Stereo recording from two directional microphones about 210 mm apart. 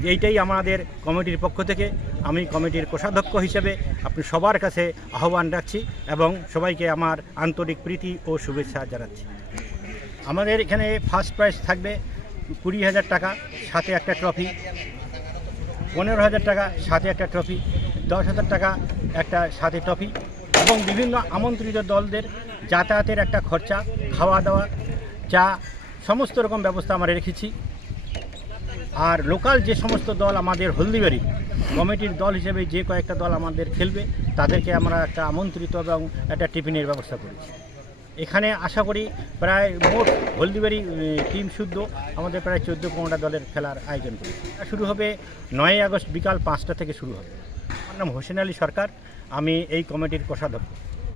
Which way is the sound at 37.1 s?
10° right (ahead or behind).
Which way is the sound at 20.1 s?
45° left (ahead or behind).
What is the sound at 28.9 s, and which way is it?
A man's voice, 5° right (ahead or behind).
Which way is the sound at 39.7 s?
45° left (ahead or behind).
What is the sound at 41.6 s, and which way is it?
Speech, 5° right (ahead or behind).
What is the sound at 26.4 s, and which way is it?
A man's voice, 5° right (ahead or behind).